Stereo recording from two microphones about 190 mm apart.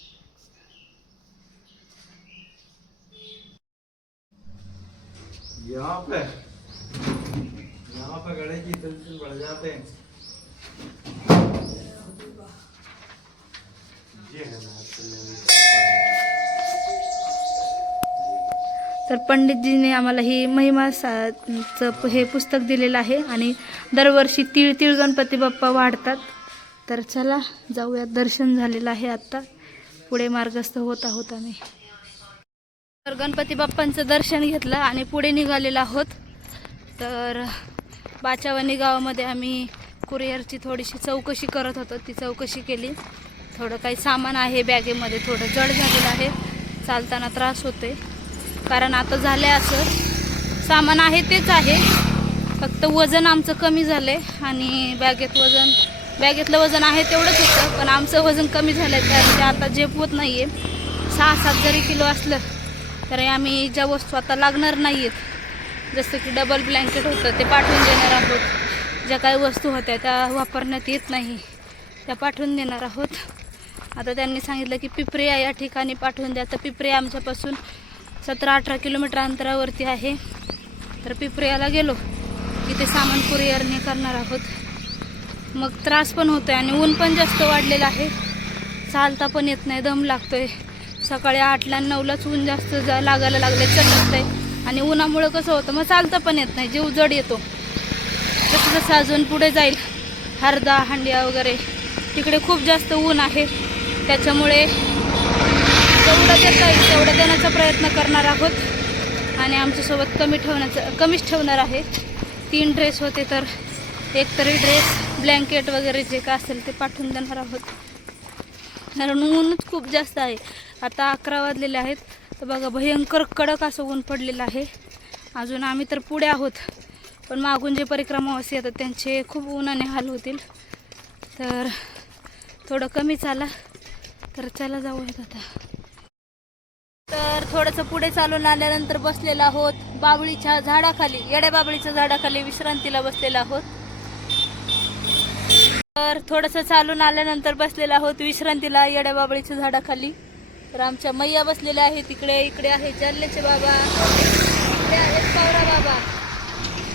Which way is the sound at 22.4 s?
5° right (ahead or behind).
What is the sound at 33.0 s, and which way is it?
Speech, centre (ahead or behind).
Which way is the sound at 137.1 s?
10° left (ahead or behind).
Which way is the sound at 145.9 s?
10° left (ahead or behind).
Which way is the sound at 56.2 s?
Centre (ahead or behind).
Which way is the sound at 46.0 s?
Centre (ahead or behind).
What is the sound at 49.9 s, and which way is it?
Vehicle, 50° right (ahead or behind).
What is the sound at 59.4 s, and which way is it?
Speech, centre (ahead or behind).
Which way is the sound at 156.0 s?
20° right (ahead or behind).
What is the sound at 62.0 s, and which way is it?
Speech, centre (ahead or behind).